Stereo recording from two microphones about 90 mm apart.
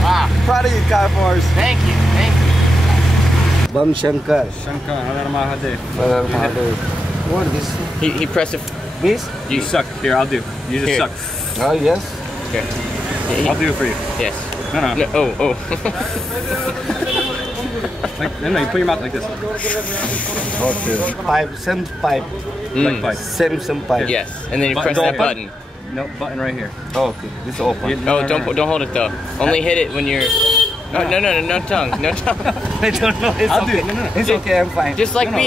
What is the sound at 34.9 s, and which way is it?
Speech, 10° left (ahead or behind).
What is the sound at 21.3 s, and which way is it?
Speech, centre (ahead or behind).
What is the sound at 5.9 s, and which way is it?
Speech, centre (ahead or behind).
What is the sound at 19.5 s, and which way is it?
Speech, 15° left (ahead or behind).